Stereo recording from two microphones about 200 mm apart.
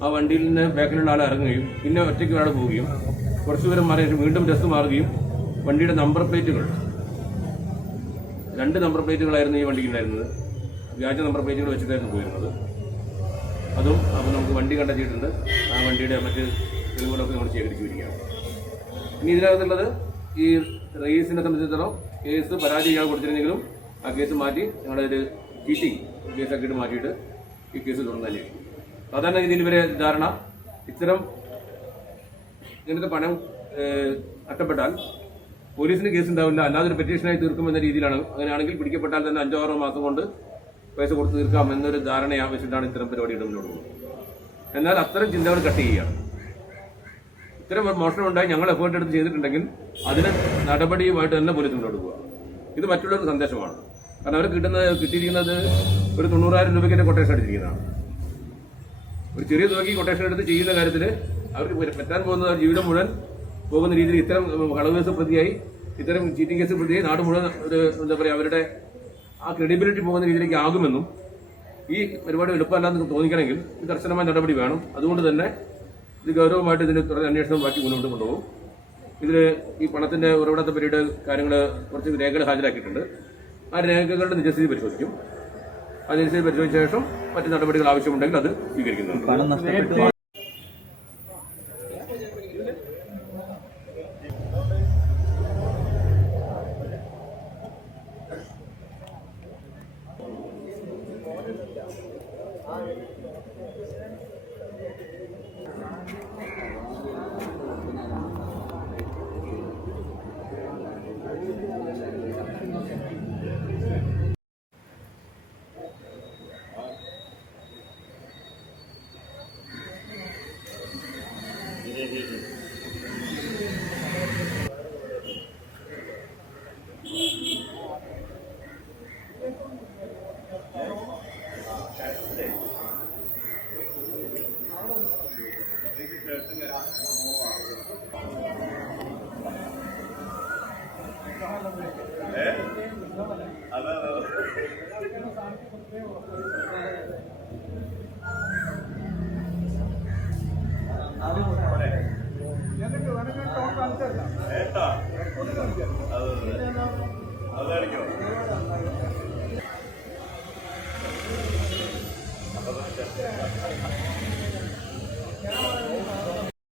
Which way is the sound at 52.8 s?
Centre (ahead or behind).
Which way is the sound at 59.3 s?
5° left (ahead or behind).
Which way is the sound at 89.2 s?
40° right (ahead or behind).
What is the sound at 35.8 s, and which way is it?
A man's voice, 5° left (ahead or behind).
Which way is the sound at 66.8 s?
5° left (ahead or behind).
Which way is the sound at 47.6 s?
5° left (ahead or behind).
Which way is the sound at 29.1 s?
5° left (ahead or behind).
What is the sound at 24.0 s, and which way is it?
A man's voice, 5° left (ahead or behind).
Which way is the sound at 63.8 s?
5° left (ahead or behind).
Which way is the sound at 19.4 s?
5° left (ahead or behind).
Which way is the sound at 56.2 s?
5° left (ahead or behind).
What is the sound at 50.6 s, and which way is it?
A man's voice, 5° left (ahead or behind).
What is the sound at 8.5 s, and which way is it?
A man's voice, 5° left (ahead or behind).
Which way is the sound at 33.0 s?
10° left (ahead or behind).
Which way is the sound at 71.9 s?
5° left (ahead or behind).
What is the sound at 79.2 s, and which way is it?
A man's voice, 5° left (ahead or behind).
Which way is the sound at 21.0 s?
5° left (ahead or behind).